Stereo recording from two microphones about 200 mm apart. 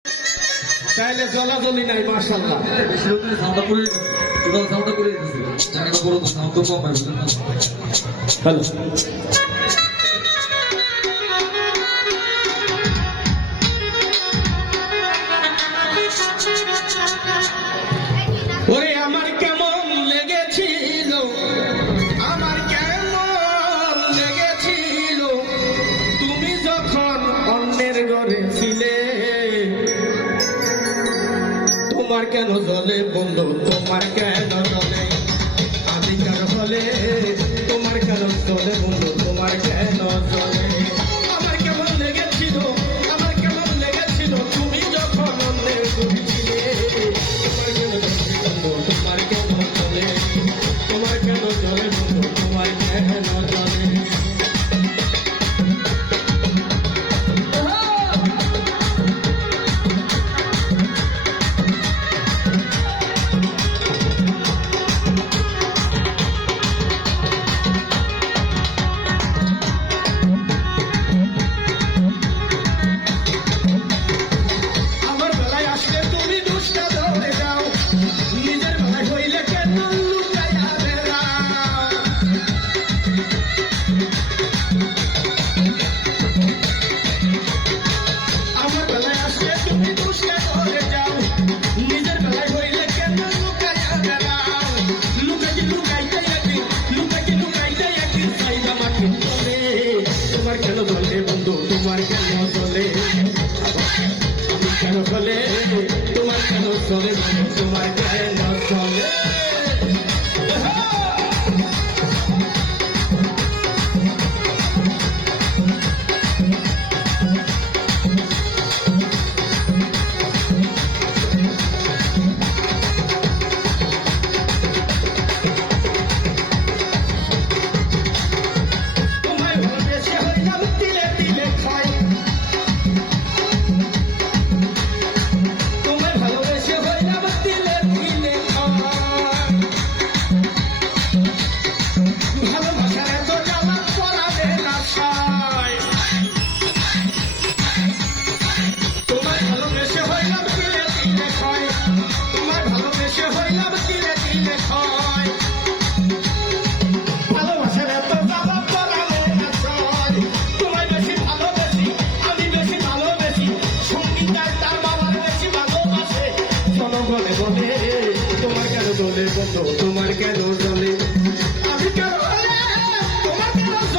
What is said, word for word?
তাইলে জলাজলি নাই মাশাআল্লাহ সাউন্ডটা করে টোটাল সাউন্ডটা করে দিয়েছে জায়গাটা বড় তো সাউন্ড তো কম হয় বুঝলেন না হ্যালো ওরে আমার কেমন লেগেছিল আমার কেমন লেগেছিল তুমি যখন অন্যের ঘরে ছিলে তোমার কেন জ্বলে বন্ধু তোমার কেন জ্বলে আমি কেন জ্বলে তোমার কেন জ্বলে বন্ধু তোমার কেন জ্বলে আমার কেমন লেগেছিল আমার কেমন লেগেছিল তুমি যখন অন্যের ঘরে ছিলে তোমার কেন জ্বলে তোমার কেন জ্বলে বন্ধু তোমার কেন জ্বলে তোমার কেন জ্বলে বন্ধু তোমার কেন জ্বলে আমি কেন জ্বলে তোমার কেন জ্বলে বন্ধু তোমার কেন জ্বলে তোমার কেন জ্বলে বন্ধু তোমার কেন জ্বলে আমি কেন তোমার কেন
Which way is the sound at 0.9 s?
55° right (ahead or behind).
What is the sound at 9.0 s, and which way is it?
Music, 50° right (ahead or behind).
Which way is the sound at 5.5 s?
30° right (ahead or behind).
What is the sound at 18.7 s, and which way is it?
Music, 55° right (ahead or behind).